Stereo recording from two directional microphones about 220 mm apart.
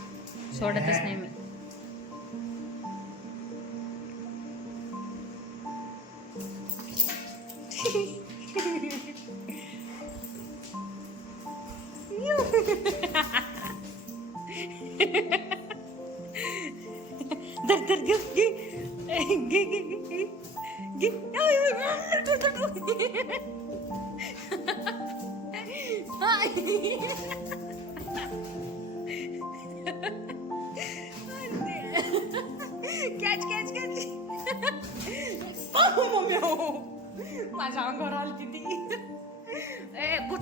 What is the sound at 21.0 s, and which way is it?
Speech, 10° right (ahead or behind).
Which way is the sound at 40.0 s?
10° right (ahead or behind).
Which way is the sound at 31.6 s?
15° right (ahead or behind).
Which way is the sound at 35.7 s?
25° right (ahead or behind).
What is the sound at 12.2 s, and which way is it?
Music, 5° right (ahead or behind).